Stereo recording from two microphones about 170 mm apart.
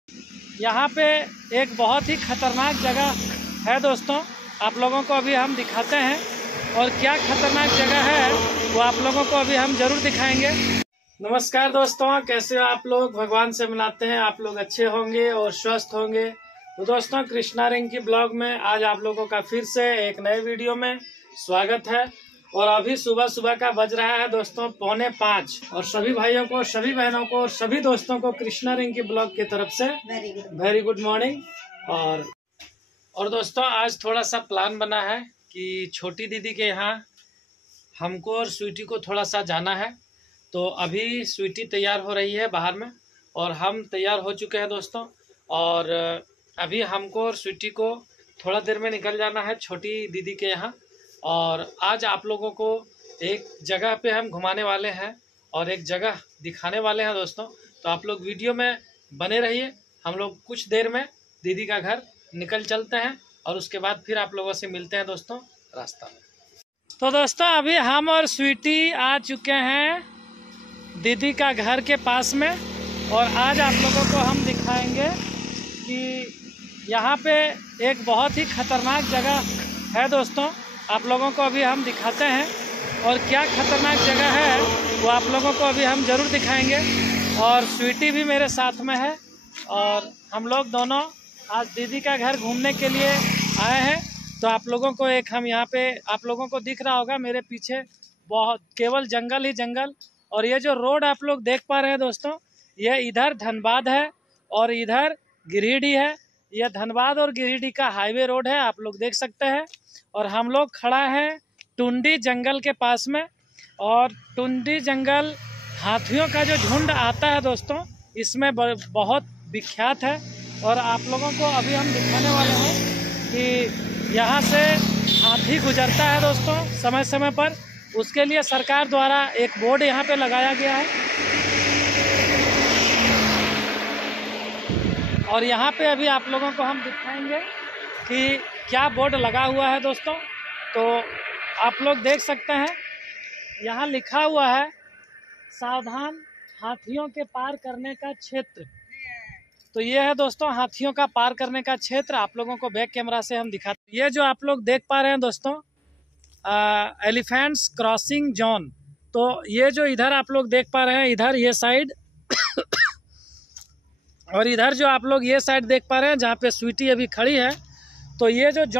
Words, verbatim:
यहाँ पे एक बहुत ही खतरनाक जगह है दोस्तों, आप लोगों को अभी हम दिखाते हैं। और क्या खतरनाक जगह है वो आप लोगों को अभी हम जरूर दिखाएंगे। नमस्कार दोस्तों, कैसे हो आप लोग? भगवान से मिलाते हैं आप लोग अच्छे होंगे और स्वस्थ होंगे। तो दोस्तों, कृष्णा रिंकी ब्लॉग में आज आप लोगों का फिर से एक नए वीडियो में स्वागत है। और अभी सुबह सुबह का बज रहा है दोस्तों पौने पाँच। और सभी भाइयों को, सभी बहनों को और सभी दोस्तों को कृष्णा रिंकी ब्लॉग की तरफ से वेरी गुड मॉर्निंग। और और दोस्तों, आज थोड़ा सा प्लान बना है कि छोटी दीदी के यहाँ हमको और स्वीटी को थोड़ा सा जाना है। तो अभी स्वीटी तैयार हो रही है बाहर में और हम तैयार हो चुके हैं दोस्तों। और अभी हमको और स्वीटी को थोड़ा देर में निकल जाना है छोटी दीदी के यहाँ। और आज आप लोगों को एक जगह पे हम घुमाने वाले हैं और एक जगह दिखाने वाले हैं दोस्तों। तो आप लोग वीडियो में बने रहिए। हम लोग कुछ देर में दीदी का घर निकल चलते हैं और उसके बाद फिर आप लोगों से मिलते हैं दोस्तों रास्ता में। तो दोस्तों, अभी हम और स्वीटी आ चुके हैं दीदी का घर के पास में। और आज आप लोगों को हम दिखाएंगे कि यहाँ पे एक बहुत ही खतरनाक जगह है दोस्तों। आप लोगों को अभी हम दिखाते हैं। और क्या खतरनाक जगह है वो आप लोगों को अभी हम ज़रूर दिखाएंगे। और स्वीटी भी मेरे साथ में है और हम लोग दोनों आज दीदी का घर घूमने के लिए आए हैं। तो आप लोगों को एक हम यहाँ पे आप लोगों को दिख रहा होगा मेरे पीछे बहुत केवल जंगल ही जंगल। और ये जो रोड आप लोग देख पा रहे हैं दोस्तों, ये इधर धनबाद है और इधर गिरिडीह है। यह धनबाद और गिरिडीह का हाईवे रोड है, आप लोग देख सकते हैं। और हम लोग खड़ा हैं टुंडी जंगल के पास में। और टुंडी जंगल हाथियों का जो झुंड आता है दोस्तों, इसमें बहुत विख्यात है। और आप लोगों को अभी हम दिखाने वाले हैं कि यहाँ से हाथी गुजरता है दोस्तों समय समय पर। उसके लिए सरकार द्वारा एक बोर्ड यहाँ पे लगाया गया है। और यहाँ पे अभी आप लोगों को हम दिखाएंगे कि क्या बोर्ड लगा हुआ है दोस्तों। तो आप लोग देख सकते हैं यहाँ लिखा हुआ है सावधान हाथियों के पार करने का क्षेत्र। तो ये है दोस्तों हाथियों का पार करने का क्षेत्र। आप लोगों को बैक कैमरा से हम दिखाते हैं। ये जो आप लोग देख पा रहे हैं दोस्तों एलिफेंट्स क्रॉसिंग जोन। तो ये जो इधर आप लोग देख पा रहे हैं, इधर ये साइड और इधर जो आप लोग ये साइड देख पा रहे हैं जहाँ पे स्वीटी अभी खड़ी है, तो ये जो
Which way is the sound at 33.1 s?
Centre (ahead or behind).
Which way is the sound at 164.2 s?
5° right (ahead or behind).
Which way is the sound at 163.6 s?
10° right (ahead or behind).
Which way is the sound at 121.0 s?
60° right (ahead or behind).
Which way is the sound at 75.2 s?
50° right (ahead or behind).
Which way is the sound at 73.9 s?
15° right (ahead or behind).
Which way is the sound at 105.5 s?
5° right (ahead or behind).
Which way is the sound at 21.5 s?
5° left (ahead or behind).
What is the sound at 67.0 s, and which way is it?
Speech, centre (ahead or behind).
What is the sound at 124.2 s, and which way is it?
Speech, centre (ahead or behind).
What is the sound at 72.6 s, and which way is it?
Vehicle, 40° right (ahead or behind).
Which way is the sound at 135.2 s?
Centre (ahead or behind).